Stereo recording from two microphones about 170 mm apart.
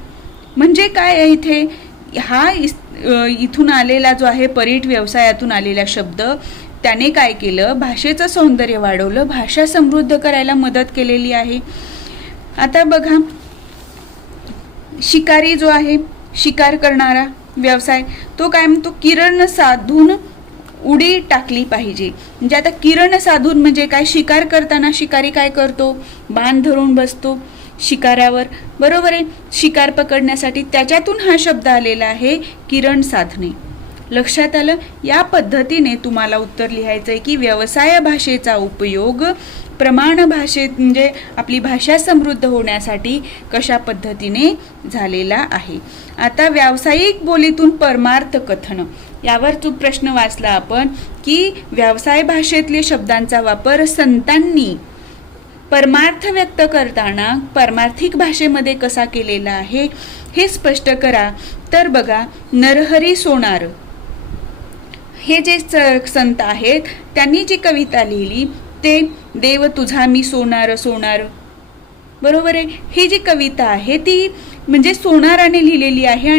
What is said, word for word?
म्हणजे काय आहे इथे, हा इथून आलेला जो आहे परीट व्यवसायातून आलेला शब्द, त्याने काय केलं, भाषेचं सौंदर्य वाढवलं, भाषा समृद्ध करायला मदत केलेली आहे. आता बघा, शिकारी जो आहे, शिकार करणारा व्यवसाय, तो काय म्हणतो, किरण साधून उडी टाकली पाहिजे. म्हणजे आता किरण साधून म्हणजे काय, शिकार करताना शिकारी काय करतो, बाण धरून बसतो शिकारावर, बरोबर आहे, शिकार पकडण्यासाठी. त्याच्यातून हा शब्द आलेला आहे, किरण साधणे. लक्षात आलं. या पद्धतीने तुम्हाला उत्तर लिहायचं आहे की व्यवसाय भाषेचा उपयोग प्रमाण भाषेत म्हणजे आपली भाषा समृद्ध होण्यासाठी कशा पद्धतीने झालेला आहे. आता व्यावसायिक बोलीतून परमार्थ कथन, यावर तो प्रश्न वाचला आपण की व्यवसाय भाषेतले शब्दांचा वापर संतांनी परमार्थ व्यक्त करताना परमार्थिक भाषेमध्ये कसा केलेला आहे हे स्पष्ट करा. तर बघा, नरहरी सोनार हे जे संत आहेत त्यांनी जी कविता लिहिली ते देव तुझा मी सोनार सोनार, बरोबर आहे. ही जी कविता आहे ती म्हणजे सोनाराने लिहिलेली आहे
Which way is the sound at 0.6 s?
65° left (ahead or behind).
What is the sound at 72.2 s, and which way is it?
A woman's voice, 55° left (ahead or behind).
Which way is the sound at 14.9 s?
60° left (ahead or behind).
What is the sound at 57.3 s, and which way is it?
A woman's voice, 55° left (ahead or behind).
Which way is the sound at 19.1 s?
65° left (ahead or behind).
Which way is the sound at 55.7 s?
55° left (ahead or behind).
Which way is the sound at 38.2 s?
60° left (ahead or behind).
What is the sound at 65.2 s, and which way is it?
A woman's voice, 55° left (ahead or behind).